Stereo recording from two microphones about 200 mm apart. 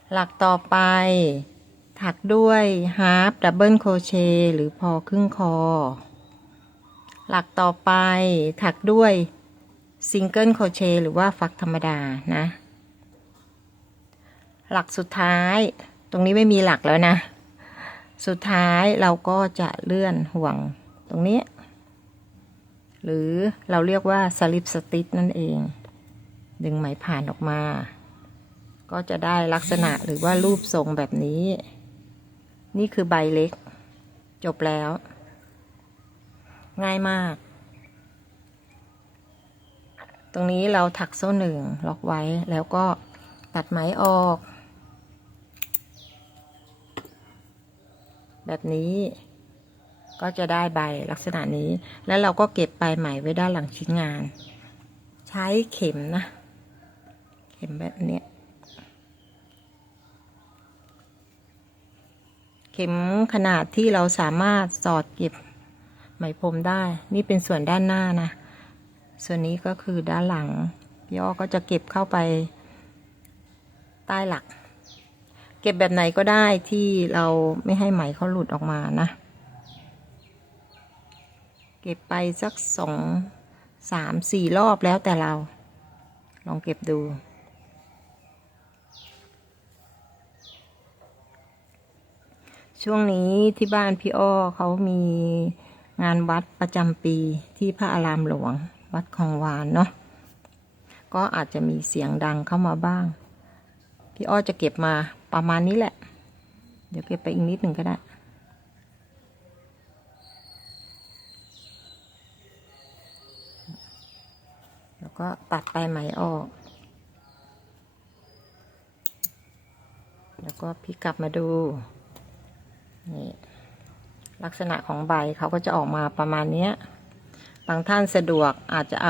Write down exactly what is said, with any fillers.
หลักต่อไปถักด้วยฮาล์ฟดับเบิลโครเชต์หรือพอครึ่งคอหลักต่อไปถักด้วยซิงเกิลโครเชต์หรือว่าฝักธรรมดานะหลักสุดท้ายตรงนี้ไม่มีหลักแล้วนะสุดท้ายเราก็จะเลื่อนห่วงตรงนี้หรือเราเรียกว่าสลิปสติชนั่นเองดึงไหมผ่านออกมาก็จะได้ลักษณะหรือว่ารูปทรงแบบนี้นี่คือใบเล็กจบแล้วง่ายมากตรงนี้เราถักโซ่หนึ่งล็อกไว้แล้วก็ตัดไหมออกแบบนี้ก็จะได้ใบลักษณะนี้แล้วเราก็เก็บปลายไหมไว้ด้านหลังชิ้นงานใช้เข็มนะเข็มแบบนี้เข็มขนาดที่เราสามารถสอดเก็บไหมพรมได้นี่เป็นส่วนด้านหน้านะส่วนนี้ก็คือด้านหลังพี่อ้อก็จะเก็บเข้าไปใต้หลักเก็บแบบไหนก็ได้ที่เราไม่ให้ไหมเขาหลุดออกมานะเก็บไปสักสองสามสี่รอบแล้วแต่เราลองเก็บดูช่วงนี้ที่บ้านพี่อ้อเขามีงานวัดประจำปีที่พระอารามหลวงวัดคลองวานเนาะก็อาจจะมีเสียงดังเข้ามาบ้างพี่อ้อจะเก็บมาประมาณนี้แหละเดี๋ยวเก็บไปอีกนิดหนึ่งก็ได้แล้วก็ตัดปลายไหมออกแล้วก็พลิกกลับมาดูนี่ลักษณะของใบเขาก็จะออกมาประมาณนี้บางท่านสะดวกอาจจะเอา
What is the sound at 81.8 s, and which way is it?
A woman's voice, 5° left (ahead or behind).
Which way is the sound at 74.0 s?
5° left (ahead or behind).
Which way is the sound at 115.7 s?
10° left (ahead or behind).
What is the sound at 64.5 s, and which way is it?
A woman's voice, 5° left (ahead or behind).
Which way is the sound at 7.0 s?
5° left (ahead or behind).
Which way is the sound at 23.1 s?
5° left (ahead or behind).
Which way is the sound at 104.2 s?
5° left (ahead or behind).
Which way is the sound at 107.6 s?
5° left (ahead or behind).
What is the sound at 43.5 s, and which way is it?
Speech, 20° left (ahead or behind).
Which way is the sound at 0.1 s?
5° left (ahead or behind).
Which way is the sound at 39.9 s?
5° left (ahead or behind).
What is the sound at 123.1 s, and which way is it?
A woman's voice, 5° left (ahead or behind).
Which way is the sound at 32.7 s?
5° left (ahead or behind).